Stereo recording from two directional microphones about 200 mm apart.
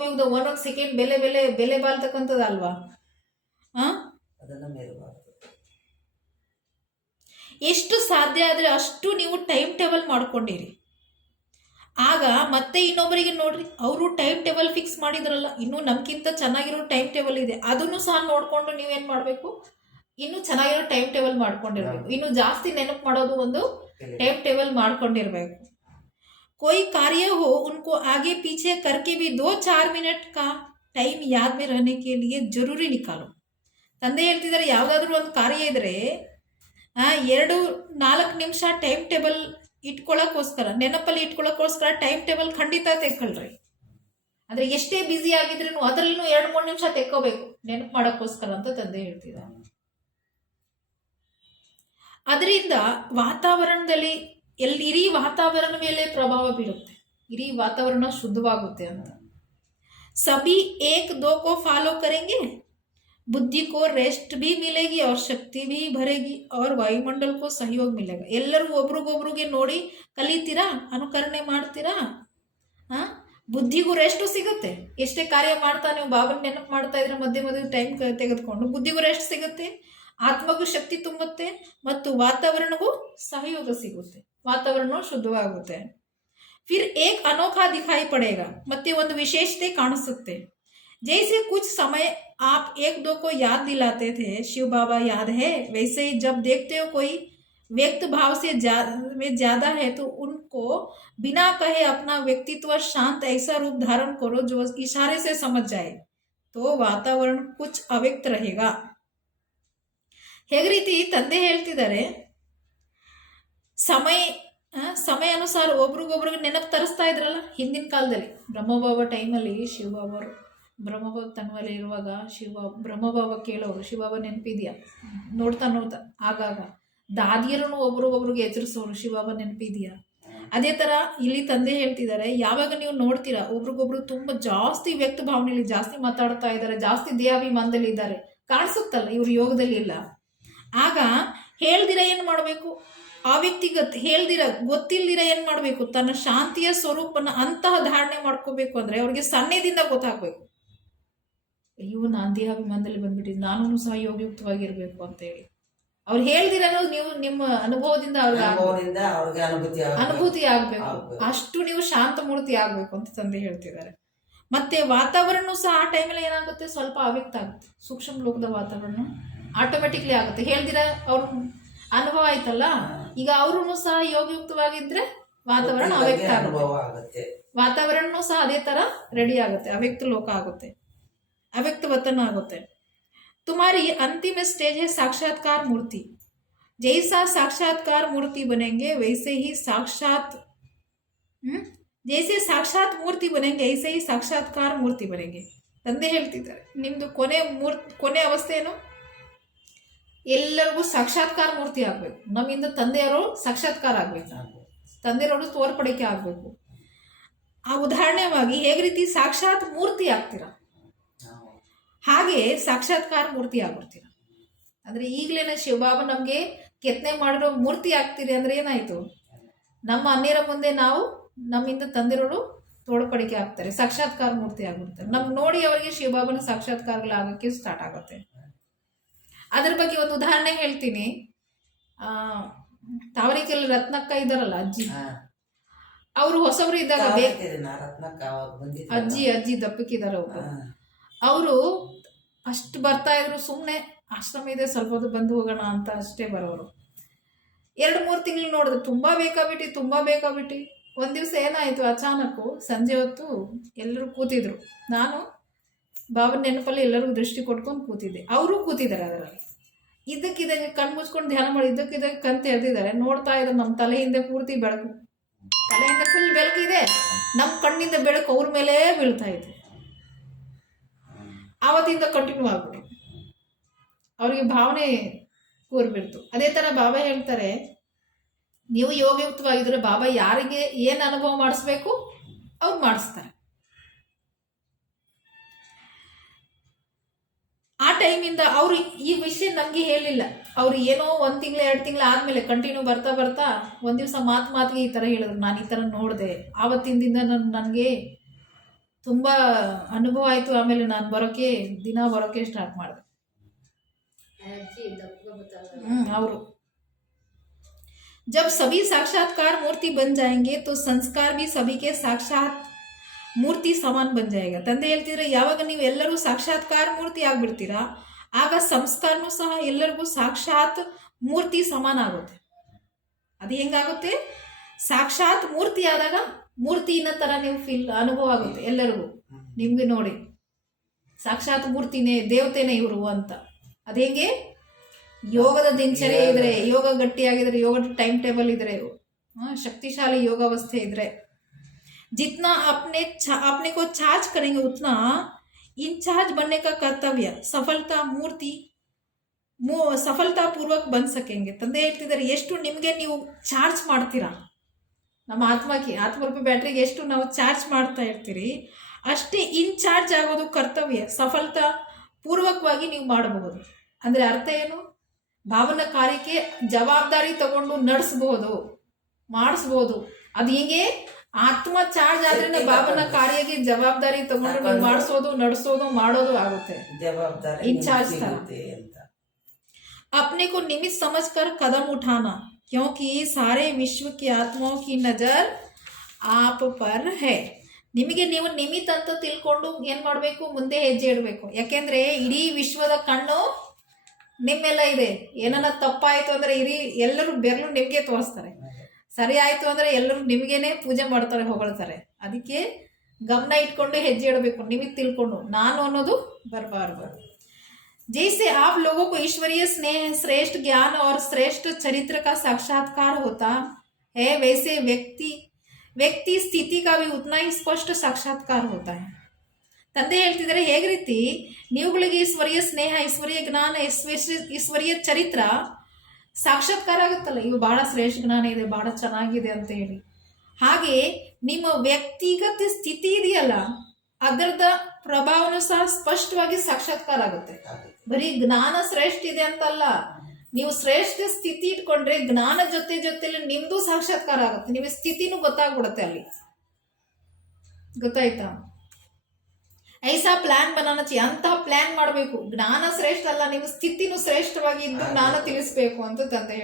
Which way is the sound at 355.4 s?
40° right (ahead or behind).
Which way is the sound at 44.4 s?
35° right (ahead or behind).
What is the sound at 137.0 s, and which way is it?
A woman's voice, 35° right (ahead or behind).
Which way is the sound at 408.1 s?
35° right (ahead or behind).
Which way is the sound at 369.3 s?
35° right (ahead or behind).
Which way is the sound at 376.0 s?
40° right (ahead or behind).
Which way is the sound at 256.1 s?
40° right (ahead or behind).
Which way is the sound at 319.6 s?
35° right (ahead or behind).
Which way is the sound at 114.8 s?
35° right (ahead or behind).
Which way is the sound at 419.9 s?
35° right (ahead or behind).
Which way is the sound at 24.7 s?
35° right (ahead or behind).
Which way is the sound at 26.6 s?
35° right (ahead or behind).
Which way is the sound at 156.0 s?
35° right (ahead or behind).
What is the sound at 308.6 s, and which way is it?
A woman's voice, 35° right (ahead or behind).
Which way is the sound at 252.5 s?
40° right (ahead or behind).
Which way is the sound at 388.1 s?
40° right (ahead or behind).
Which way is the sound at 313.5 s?
35° right (ahead or behind).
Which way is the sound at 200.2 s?
35° right (ahead or behind).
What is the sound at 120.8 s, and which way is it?
A woman's voice, 40° right (ahead or behind).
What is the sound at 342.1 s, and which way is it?
A woman's voice, 35° right (ahead or behind).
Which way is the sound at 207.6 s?
35° right (ahead or behind).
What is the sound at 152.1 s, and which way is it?
A woman's voice, 35° right (ahead or behind).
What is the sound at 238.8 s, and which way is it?
A woman's voice, 40° right (ahead or behind).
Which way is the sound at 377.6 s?
35° right (ahead or behind).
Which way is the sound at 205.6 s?
40° right (ahead or behind).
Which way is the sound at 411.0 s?
35° right (ahead or behind).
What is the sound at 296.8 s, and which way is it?
A woman's voice, 35° right (ahead or behind).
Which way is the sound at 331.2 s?
35° right (ahead or behind).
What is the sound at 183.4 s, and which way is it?
A woman's voice, 35° right (ahead or behind).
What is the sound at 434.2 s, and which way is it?
A woman's voice, 35° right (ahead or behind).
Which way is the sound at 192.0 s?
35° right (ahead or behind).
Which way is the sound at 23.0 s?
35° right (ahead or behind).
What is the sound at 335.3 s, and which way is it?
A woman's voice, 35° right (ahead or behind).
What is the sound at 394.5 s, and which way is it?
A woman's voice, 40° right (ahead or behind).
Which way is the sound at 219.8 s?
40° right (ahead or behind).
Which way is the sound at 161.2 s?
35° right (ahead or behind).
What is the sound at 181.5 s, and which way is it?
A woman's voice, 35° right (ahead or behind).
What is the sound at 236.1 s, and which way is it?
A woman's voice, 35° right (ahead or behind).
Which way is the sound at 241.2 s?
35° right (ahead or behind).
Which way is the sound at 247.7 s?
40° right (ahead or behind).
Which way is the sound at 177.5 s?
35° right (ahead or behind).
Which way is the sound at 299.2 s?
35° right (ahead or behind).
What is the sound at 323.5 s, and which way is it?
A woman's voice, 35° right (ahead or behind).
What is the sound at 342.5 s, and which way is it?
A woman's voice, 35° right (ahead or behind).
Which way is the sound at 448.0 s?
35° right (ahead or behind).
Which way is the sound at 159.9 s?
35° right (ahead or behind).